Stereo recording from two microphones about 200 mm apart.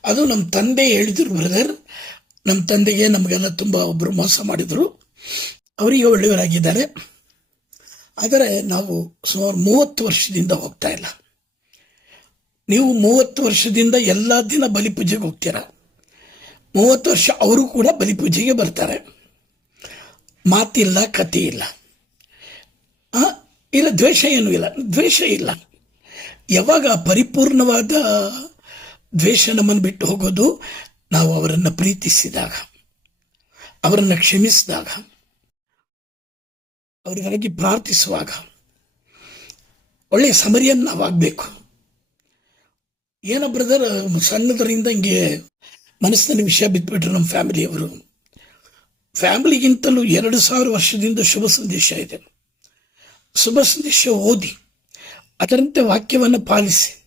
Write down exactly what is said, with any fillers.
ಅದು ನಮ್ಮ ತಂದೆ ಹೇಳಿದ್ರು ಬ್ರದರ್. ನಮ್ಮ ತಂದೆಗೆ ನಮಗೆಲ್ಲ ತುಂಬ ಒಬ್ಬರು ಮೋಸ ಮಾಡಿದರು, ಅವರಿಗೆ ಒಳ್ಳೆಯವರಾಗಿದ್ದಾರೆ. ಆದರೆ ನಾವು ಸುಮಾರು ಮೂವತ್ತು ವರ್ಷದಿಂದ ಹೋಗ್ತಾ ಇಲ್ಲ. ನೀವು ಮೂವತ್ತು ವರ್ಷದಿಂದ ಎಲ್ಲ ದಿನ ಬಲಿಪೂಜೆಗೆ ಹೋಗ್ತೀರಾ. ಮೂವತ್ತು ವರ್ಷ ಅವರು ಕೂಡ ಬಲಿಪೂಜೆಗೆ ಬರ್ತಾರೆ. ಮಾತಿಲ್ಲ, ಕಥೆ ಇಲ್ಲ, ಇಲ್ಲ ದ್ವೇಷ ಏನೂ ಇಲ್ಲ, ದ್ವೇಷ ಇಲ್ಲ. ಯಾವಾಗ ಪರಿಪೂರ್ಣವಾದ ದ್ವೇಷ ನಮ್ಮನ್ನು ಬಿಟ್ಟು ಹೋಗೋದು, ನಾವು ಅವರನ್ನು ಪ್ರೀತಿಸಿದಾಗ, ಅವರನ್ನು ಕ್ಷಮಿಸಿದಾಗ, ಅವರಿಗಾಗಿ ಪ್ರಾರ್ಥಿಸುವಾಗ, ಒಳ್ಳೆಯ ಸಮರಿಯನ್ನು ನಾವಾಗಬೇಕು. ಏನೋ ಬ್ರದರ್ ಸಣ್ಣದರಿಂದ ಹಿಂಗೆ ಮನಸ್ಸಿನ ವಿಷಯ ಬಿದ್ದುಬಿಟ್ರು ನಮ್ಮ ಫ್ಯಾಮಿಲಿಯವರು. ಫ್ಯಾಮಿಲಿಗಿಂತಲೂ ಎರಡು ಸಾವಿರ ವರ್ಷದಿಂದ ಶುಭ ಸಂದೇಶ ಇದೆ. ಶುಭ ಸಂದೇಶ ಓದಿ, ಅದರಂತೆ ವಾಕ್ಯವನ್ನು ಪಾಲಿಸಿ,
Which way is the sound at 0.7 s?
20° right (ahead or behind).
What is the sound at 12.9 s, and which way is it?
Speech, 20° right (ahead or behind).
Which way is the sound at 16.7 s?
20° right (ahead or behind).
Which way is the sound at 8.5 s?
25° right (ahead or behind).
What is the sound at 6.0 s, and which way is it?
Speech, 20° right (ahead or behind).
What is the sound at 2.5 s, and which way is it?
Speech, 20° right (ahead or behind).